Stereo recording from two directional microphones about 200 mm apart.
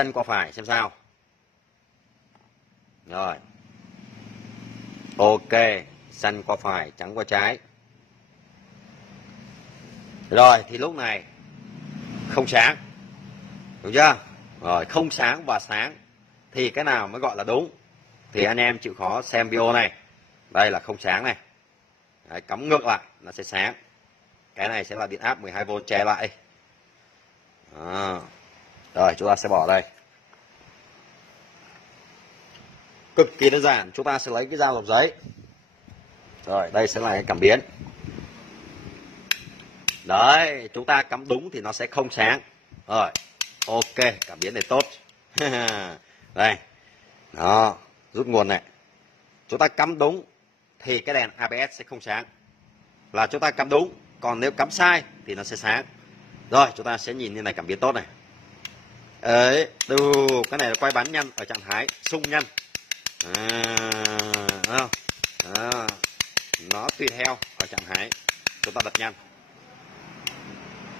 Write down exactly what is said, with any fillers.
chân qua phải xem sao. Rồi. Ok, xanh qua phải, trắng qua trái. Rồi thì lúc này không sáng. Đúng chưa? Rồi, không sáng và sáng thì cái nào mới gọi là đúng? Thì anh em chịu khó xem video này. Đây là không sáng này. Đấy, cắm ngược lại nó sẽ sáng. Cái này sẽ là điện áp mười hai vôn che lại. À. Rồi chúng ta sẽ bỏ đây. Cực kỳ đơn giản, chúng ta sẽ lấy cái dao dọc giấy. Rồi đây sẽ là cái cảm biến. Đấy, chúng ta cắm đúng thì nó sẽ không sáng. Rồi, ok, cảm biến này tốt. Đây, đó, rút nguồn này. Chúng ta cắm đúng thì cái đèn a bê ét sẽ không sáng. Là chúng ta cắm đúng, còn nếu cắm sai thì nó sẽ sáng. Rồi, chúng ta sẽ nhìn như này, cảm biến tốt này. Đấy, từ cái này là quay bán nhân ở trạng thái xung nhân. À, à, à, nó tùy theo ở trạng thái chúng ta bật nhân.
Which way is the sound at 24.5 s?
Centre (ahead or behind).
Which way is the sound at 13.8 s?
5° left (ahead or behind).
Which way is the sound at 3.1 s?
10° left (ahead or behind).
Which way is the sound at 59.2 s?
Centre (ahead or behind).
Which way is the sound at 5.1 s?
10° left (ahead or behind).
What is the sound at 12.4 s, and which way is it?
A man's voice, 5° left (ahead or behind).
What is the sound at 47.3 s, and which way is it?
Speech, 10° left (ahead or behind).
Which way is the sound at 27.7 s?
Centre (ahead or behind).